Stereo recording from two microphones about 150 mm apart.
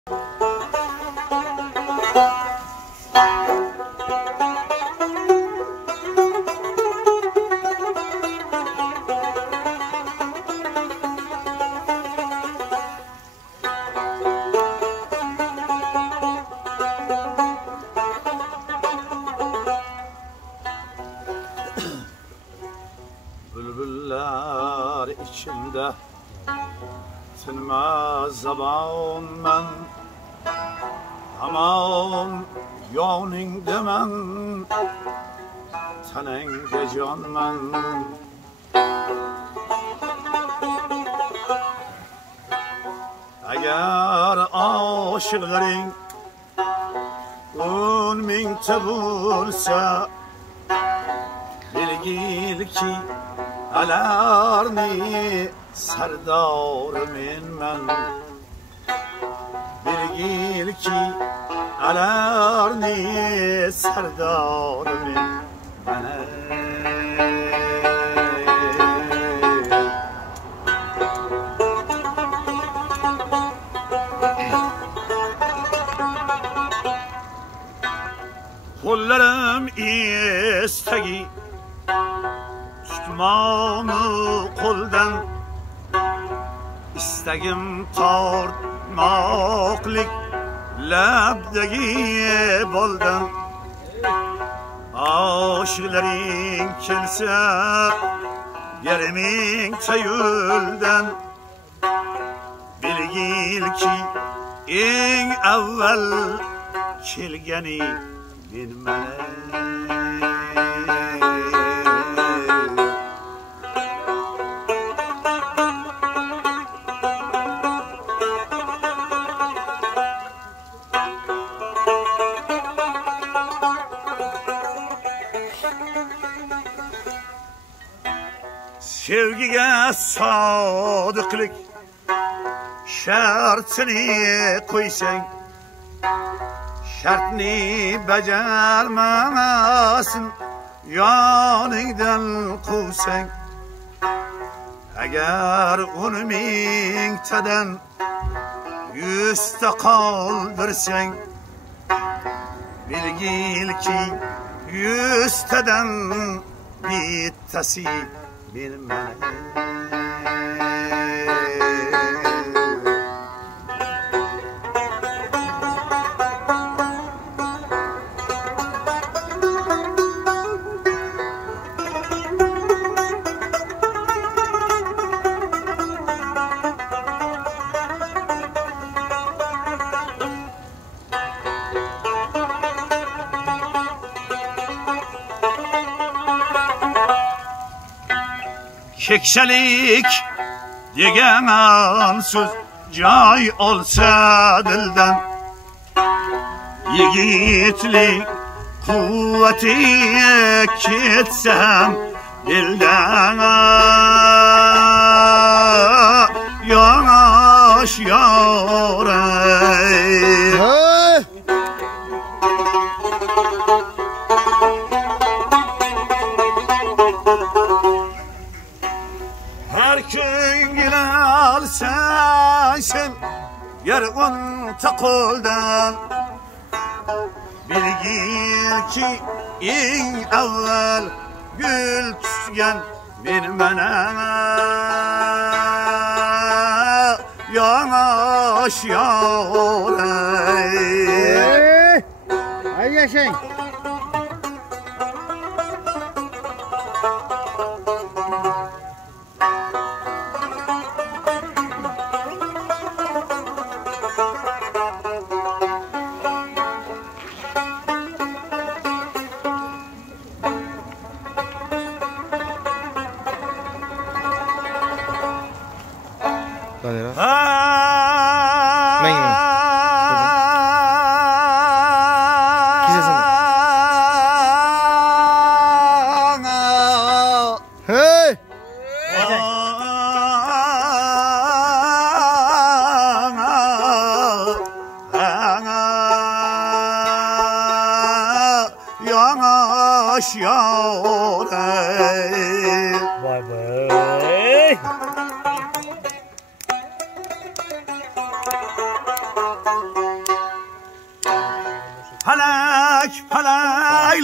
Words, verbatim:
Bülbüller içimde tinmez zaban men, tamam yoningda men, tanangga jonman. Agar oshiqlaring o'n mingta bo'lsa, bilgilki alarni sardori menman. Bilgilki alarni sardori menman. Qo'llarim istagi tutmomi qo'ldan, istagim tortmoqlik labdagi boldan. Oshiqlaring kelsa yarimingta yo'ldan, bilgilki eng avval kelgani menman. Sevgiga sodiqlik shartini qo'ysang, shartni bajarmasin yoningdan quvsang. Agar o'n mingtadan yuzta qoldirsang, bilgilki yuztadan bittasi benim Kekselik degen söz cay olsa dilden, yigitlik kuvveti ketsem dilden. Yanaş yarey sensin yer unta koldan, bilgin ki en evvel gül tüsgen benim bana. Yanaş yarey ay yaşayın. Yanaş yarey vay vay. Felek felek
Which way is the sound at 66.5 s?
75° left (ahead or behind).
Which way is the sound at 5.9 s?
45° left (ahead or behind).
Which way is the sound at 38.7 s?
35° left (ahead or behind).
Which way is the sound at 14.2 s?
40° left (ahead or behind).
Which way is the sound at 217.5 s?
15° right (ahead or behind).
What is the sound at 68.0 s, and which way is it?
Music, 40° left (ahead or behind).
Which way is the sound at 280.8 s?
5° right (ahead or behind).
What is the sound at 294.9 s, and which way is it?
Music, 5° left (ahead or behind).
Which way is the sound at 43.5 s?
30° left (ahead or behind).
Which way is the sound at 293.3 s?
90° left.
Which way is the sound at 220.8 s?
15° right (ahead or behind).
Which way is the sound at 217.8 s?
40° right (ahead or behind).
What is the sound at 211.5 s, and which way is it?
Music, 5° left (ahead or behind).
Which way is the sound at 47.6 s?
35° left (ahead or behind).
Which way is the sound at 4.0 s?
35° left (ahead or behind).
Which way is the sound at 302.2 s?
10° left (ahead or behind).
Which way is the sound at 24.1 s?
35° left (ahead or behind).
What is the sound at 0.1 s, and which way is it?
Banjo, 30° left (ahead or behind).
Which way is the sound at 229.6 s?
Centre (ahead or behind).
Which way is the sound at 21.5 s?
30° left (ahead or behind).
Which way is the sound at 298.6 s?
10° left (ahead or behind).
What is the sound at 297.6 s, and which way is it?
Music, 90° right.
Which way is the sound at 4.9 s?
25° left (ahead or behind).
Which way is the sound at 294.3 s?
90° left.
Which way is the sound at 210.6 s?
30° right (ahead or behind).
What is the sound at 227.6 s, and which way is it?
Music, 40° left (ahead or behind).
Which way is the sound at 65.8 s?
35° left (ahead or behind).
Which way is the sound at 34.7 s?
25° left (ahead or behind).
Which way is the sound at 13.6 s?
35° left (ahead or behind).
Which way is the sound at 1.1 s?
40° left (ahead or behind).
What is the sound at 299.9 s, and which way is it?
Music, 35° left (ahead or behind).